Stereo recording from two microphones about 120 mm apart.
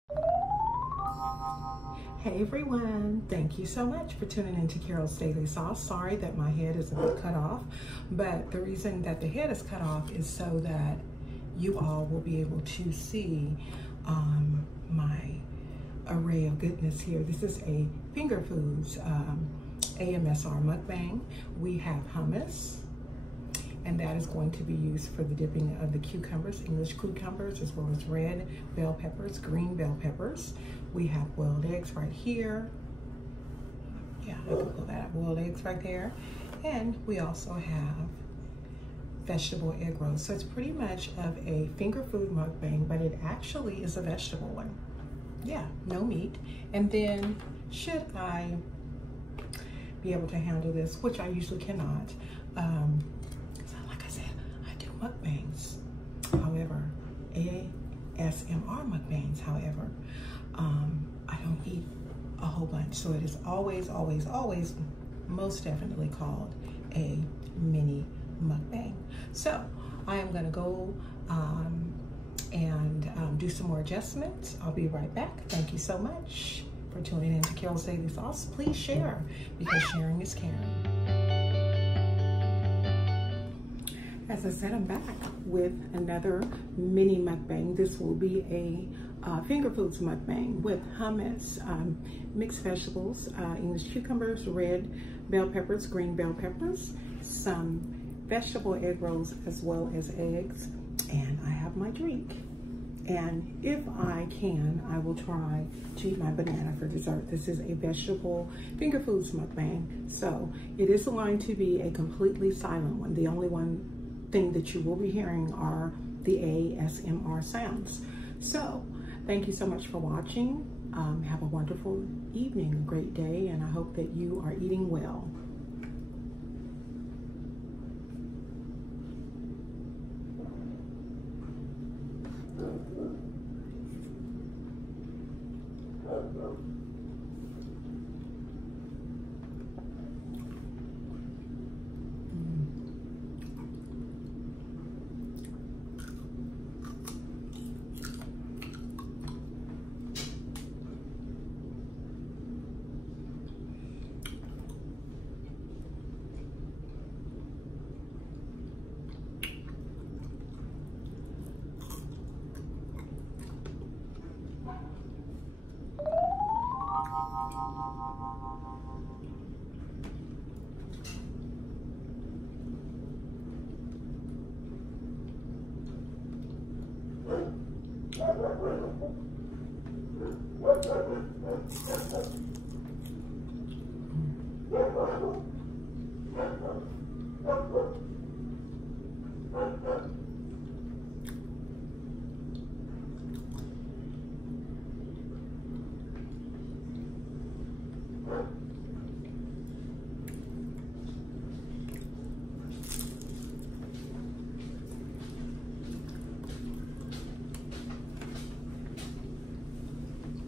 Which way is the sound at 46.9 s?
5° left (ahead or behind).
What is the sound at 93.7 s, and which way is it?
Speech, 10° right (ahead or behind).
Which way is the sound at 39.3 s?
Centre (ahead or behind).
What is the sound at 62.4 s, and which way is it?
Speech, centre (ahead or behind).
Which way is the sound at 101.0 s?
20° right (ahead or behind).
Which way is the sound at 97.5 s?
15° right (ahead or behind).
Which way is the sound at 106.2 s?
20° right (ahead or behind).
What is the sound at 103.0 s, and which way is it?
Speech, 20° right (ahead or behind).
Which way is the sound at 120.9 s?
10° right (ahead or behind).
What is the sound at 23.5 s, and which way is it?
A woman's voice, 5° right (ahead or behind).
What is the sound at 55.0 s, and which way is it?
A woman's voice, centre (ahead or behind).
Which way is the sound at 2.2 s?
10° right (ahead or behind).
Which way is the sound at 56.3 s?
20° left (ahead or behind).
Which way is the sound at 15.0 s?
5° right (ahead or behind).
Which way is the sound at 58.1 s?
5° right (ahead or behind).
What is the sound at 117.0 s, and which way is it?
A woman's voice, 10° right (ahead or behind).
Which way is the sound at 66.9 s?
Centre (ahead or behind).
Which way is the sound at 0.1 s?
Centre (ahead or behind).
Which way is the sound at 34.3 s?
Centre (ahead or behind).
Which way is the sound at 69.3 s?
Centre (ahead or behind).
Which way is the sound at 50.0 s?
5° right (ahead or behind).